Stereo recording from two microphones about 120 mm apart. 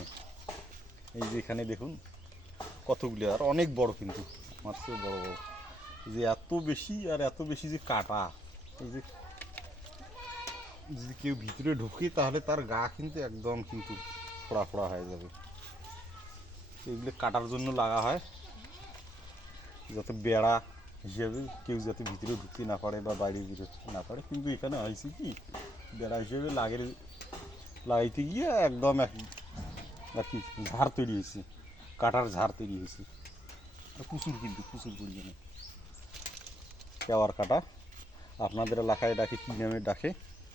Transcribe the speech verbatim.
এই যে এখানে দেখুন কতগুলি, আর অনেক বড় কিন্তু আমার চেয়ে বড় বড়, যে এত বেশি আর এত বেশি যে কাটা। এই যে যদি কেউ ভিতরে ঢুকে তাহলে তার গা কিন্তু একদম কিন্তু ফোড়া ফোড়া হয়ে যাবে। এগুলো কাটার জন্য লাগা হয়, যাতে বেড়া হিসেবে কেউ যাতে ভিতরে ঢুকতে না পারে বা বাইরে বেরোতে না পারে। কিন্তু এখানে হয়েছে কি, বেড়া হিসেবে লাগের লাগাইতে গিয়ে একদম এক আর কি ঝাড় তৈরি হয়েছে, কাটার ঝাড় তৈরি হয়েছে প্রচুর, কিন্তু প্রচুর পরিমাণে কেওয়ার কাটা। আপনাদের এলাকায় ডাকে কী নামে ডাকে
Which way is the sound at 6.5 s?
15° left (ahead or behind).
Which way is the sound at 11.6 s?
20° right (ahead or behind).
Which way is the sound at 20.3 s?
20° left (ahead or behind).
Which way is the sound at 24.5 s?
30° left (ahead or behind).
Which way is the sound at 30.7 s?
20° left (ahead or behind).